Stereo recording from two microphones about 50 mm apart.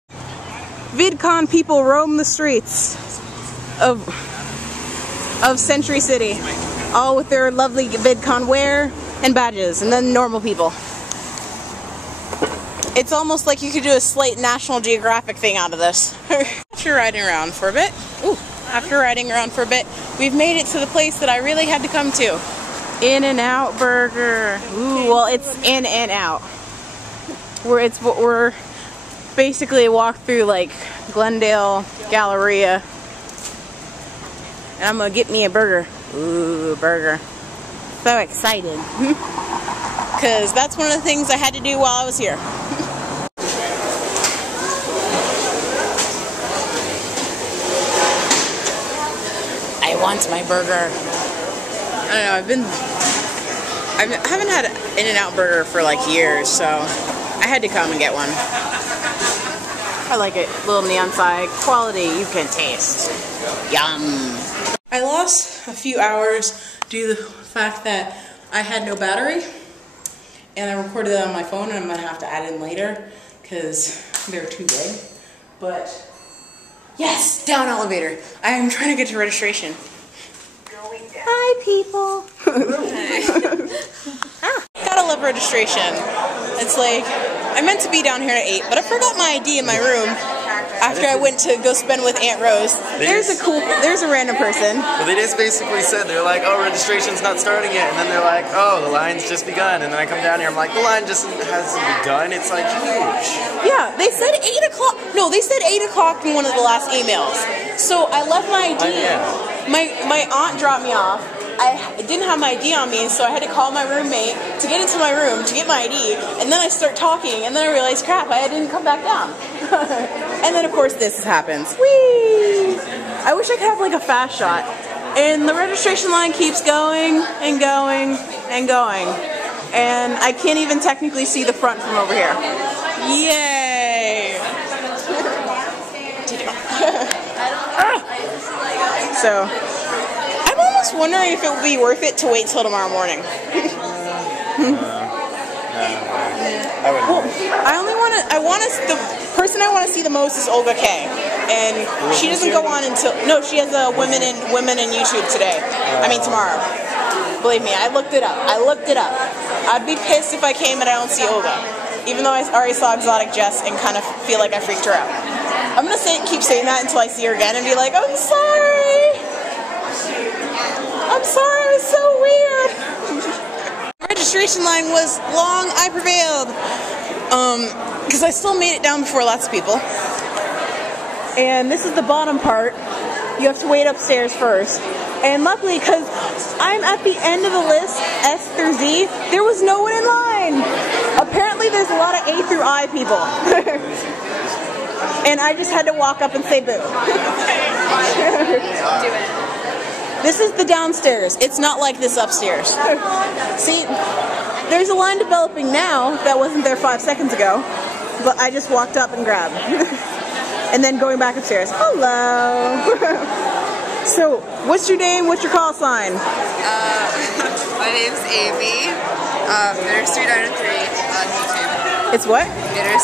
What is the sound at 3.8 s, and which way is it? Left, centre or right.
Speech, centre.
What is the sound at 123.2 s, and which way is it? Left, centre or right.
A woman's voice, right.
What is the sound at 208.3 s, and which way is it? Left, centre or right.
Speech, left.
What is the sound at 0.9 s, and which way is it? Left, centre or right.
Speech, centre.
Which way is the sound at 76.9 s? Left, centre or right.
Centre.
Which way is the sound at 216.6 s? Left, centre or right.
Centre.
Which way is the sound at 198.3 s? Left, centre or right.
Left.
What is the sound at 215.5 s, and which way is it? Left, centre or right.
Speech, centre.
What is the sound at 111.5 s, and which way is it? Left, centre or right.
A woman's voice, left.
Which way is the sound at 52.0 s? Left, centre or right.
Centre.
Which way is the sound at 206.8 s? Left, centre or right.
Left.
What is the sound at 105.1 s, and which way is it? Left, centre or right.
A woman's voice, centre.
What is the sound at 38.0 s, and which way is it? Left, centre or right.
Speech, right.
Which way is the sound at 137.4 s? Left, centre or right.
Centre.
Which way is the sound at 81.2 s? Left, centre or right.
Left.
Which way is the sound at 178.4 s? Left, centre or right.
Centre.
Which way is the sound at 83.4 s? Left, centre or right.
Left.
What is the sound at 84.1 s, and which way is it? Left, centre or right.
Speech, centre.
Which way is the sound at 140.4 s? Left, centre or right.
Centre.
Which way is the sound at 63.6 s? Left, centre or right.
Centre.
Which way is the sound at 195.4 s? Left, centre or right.
Left.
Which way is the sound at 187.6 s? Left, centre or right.
Centre.